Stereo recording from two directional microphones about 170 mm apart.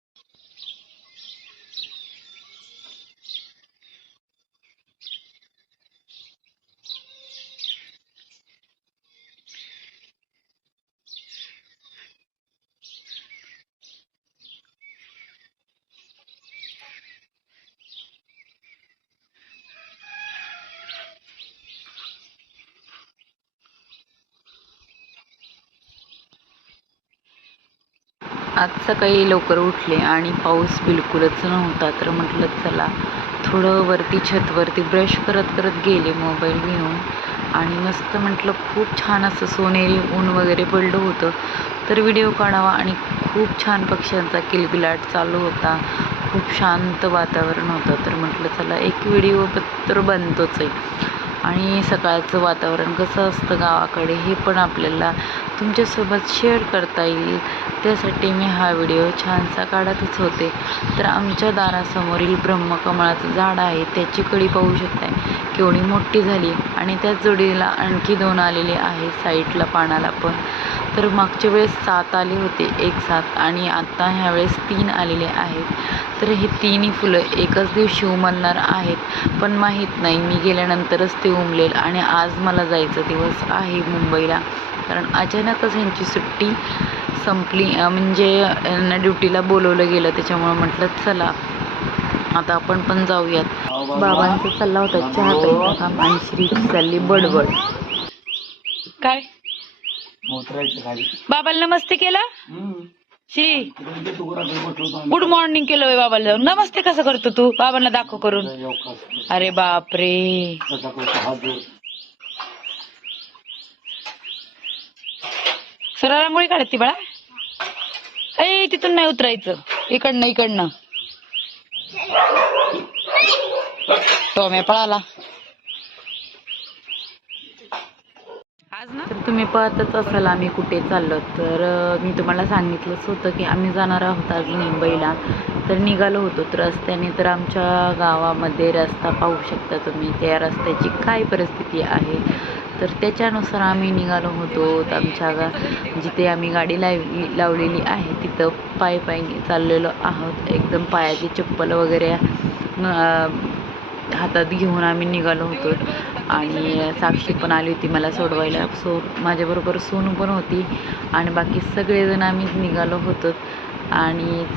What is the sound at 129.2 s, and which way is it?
Speech, 10° right (ahead or behind).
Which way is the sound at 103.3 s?
10° left (ahead or behind).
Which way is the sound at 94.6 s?
15° right (ahead or behind).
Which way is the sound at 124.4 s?
20° left (ahead or behind).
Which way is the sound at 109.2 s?
10° left (ahead or behind).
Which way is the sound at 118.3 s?
10° left (ahead or behind).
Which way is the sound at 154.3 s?
5° right (ahead or behind).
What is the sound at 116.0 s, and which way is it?
A woman's voice, 10° left (ahead or behind).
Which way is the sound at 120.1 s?
20° left (ahead or behind).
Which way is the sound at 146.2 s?
5° right (ahead or behind).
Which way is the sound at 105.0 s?
10° left (ahead or behind).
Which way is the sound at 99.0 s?
Centre (ahead or behind).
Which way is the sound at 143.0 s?
5° right (ahead or behind).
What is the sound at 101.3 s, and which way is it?
A woman's voice, 10° left (ahead or behind).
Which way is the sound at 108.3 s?
5° right (ahead or behind).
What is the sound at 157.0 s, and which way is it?
Speech, 5° right (ahead or behind).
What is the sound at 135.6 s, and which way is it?
Speech, 10° right (ahead or behind).